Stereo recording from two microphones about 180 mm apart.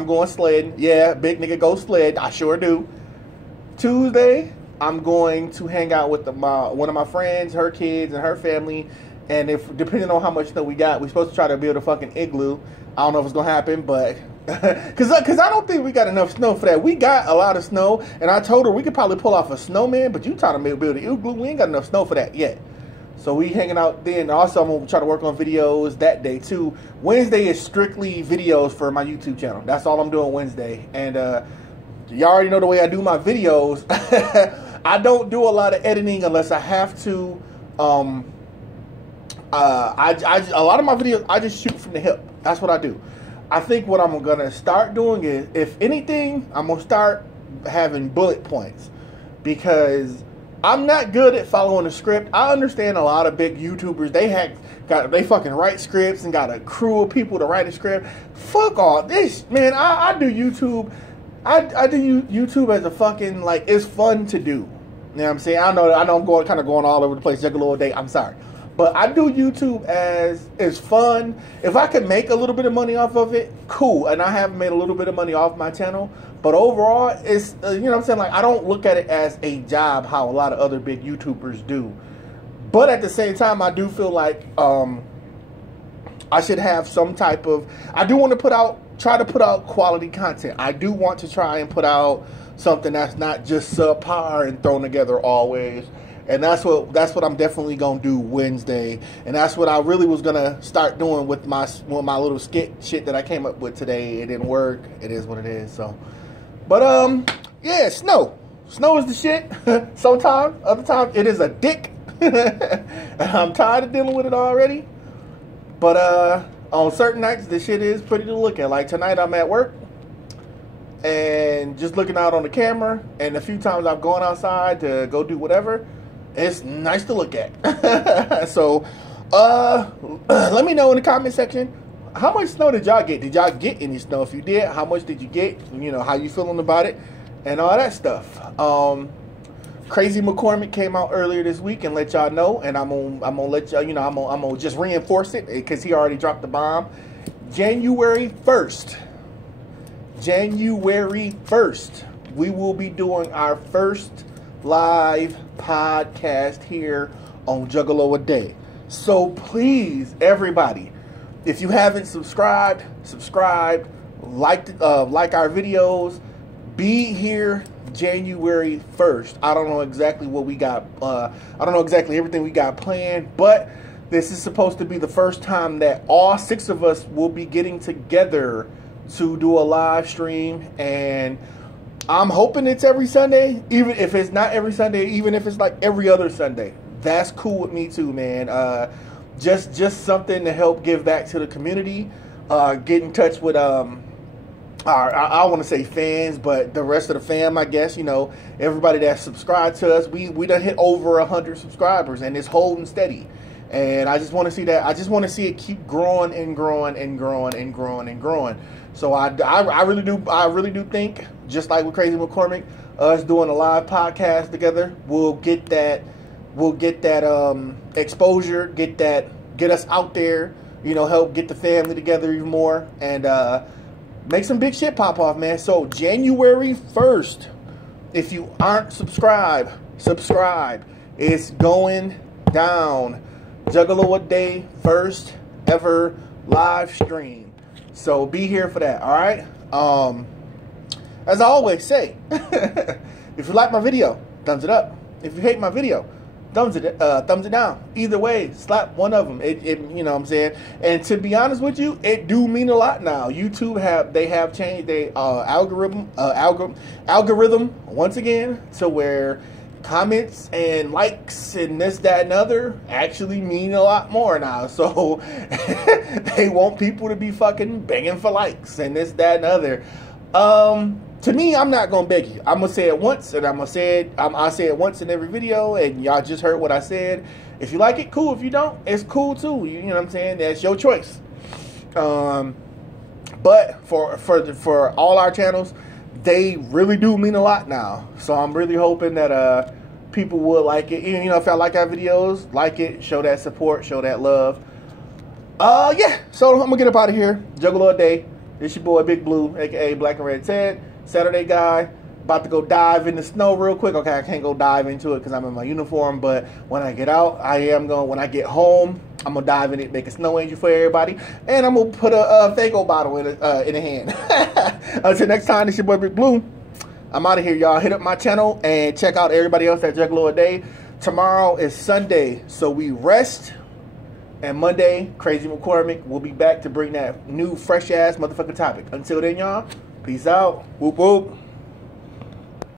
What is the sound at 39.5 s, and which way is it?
A man's voice, 20° left (ahead or behind).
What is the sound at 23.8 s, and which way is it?
A man's voice, 20° left (ahead or behind).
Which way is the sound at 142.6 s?
15° left (ahead or behind).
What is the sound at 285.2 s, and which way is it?
A man's voice, 20° left (ahead or behind).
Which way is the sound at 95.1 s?
15° left (ahead or behind).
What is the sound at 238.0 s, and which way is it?
A man's voice, 15° left (ahead or behind).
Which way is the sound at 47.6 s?
20° left (ahead or behind).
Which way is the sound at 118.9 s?
15° left (ahead or behind).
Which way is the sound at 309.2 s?
15° left (ahead or behind).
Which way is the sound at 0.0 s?
20° left (ahead or behind).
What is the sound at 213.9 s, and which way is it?
A man's voice, 20° left (ahead or behind).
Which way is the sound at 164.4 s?
20° left (ahead or behind).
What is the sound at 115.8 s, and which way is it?
A woman's voice, 15° left (ahead or behind).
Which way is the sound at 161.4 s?
20° left (ahead or behind).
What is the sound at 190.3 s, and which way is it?
A man's voice, 15° left (ahead or behind).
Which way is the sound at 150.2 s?
20° left (ahead or behind).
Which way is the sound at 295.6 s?
15° left (ahead or behind).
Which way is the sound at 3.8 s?
20° left (ahead or behind).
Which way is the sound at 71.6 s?
20° left (ahead or behind).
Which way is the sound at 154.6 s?
20° left (ahead or behind).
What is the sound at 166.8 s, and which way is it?
Speech, 20° left (ahead or behind).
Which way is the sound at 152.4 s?
15° left (ahead or behind).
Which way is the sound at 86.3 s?
20° left (ahead or behind).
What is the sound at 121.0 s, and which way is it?
Speech, 15° left (ahead or behind).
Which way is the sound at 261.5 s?
20° left (ahead or behind).